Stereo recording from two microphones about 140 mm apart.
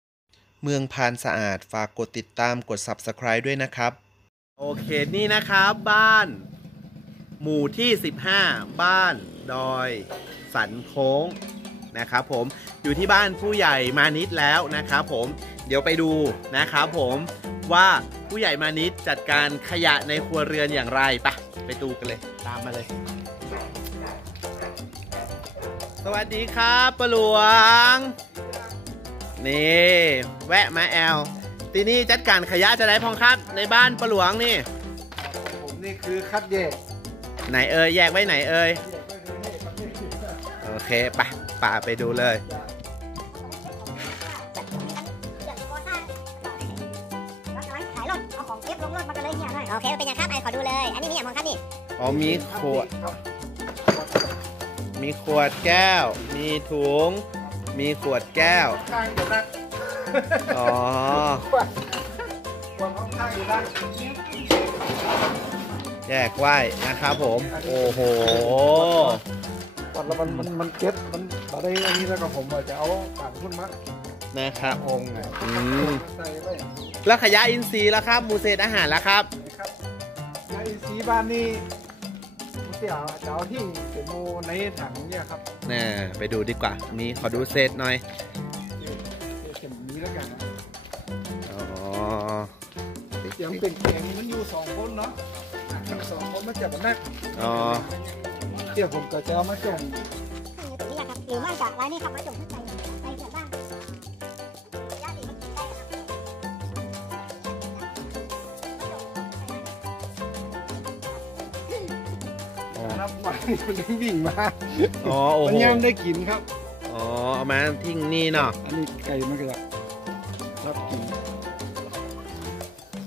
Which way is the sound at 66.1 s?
15° left (ahead or behind).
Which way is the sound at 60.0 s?
10° right (ahead or behind).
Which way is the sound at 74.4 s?
Centre (ahead or behind).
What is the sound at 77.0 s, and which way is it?
Speech, 15° left (ahead or behind).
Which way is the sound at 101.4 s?
35° right (ahead or behind).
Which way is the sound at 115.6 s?
55° right (ahead or behind).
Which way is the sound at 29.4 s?
10° left (ahead or behind).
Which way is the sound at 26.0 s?
15° left (ahead or behind).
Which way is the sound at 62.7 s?
5° left (ahead or behind).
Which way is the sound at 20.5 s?
5° left (ahead or behind).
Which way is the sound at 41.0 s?
10° left (ahead or behind).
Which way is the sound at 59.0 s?
5° left (ahead or behind).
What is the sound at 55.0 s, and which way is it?
Speech, 10° left (ahead or behind).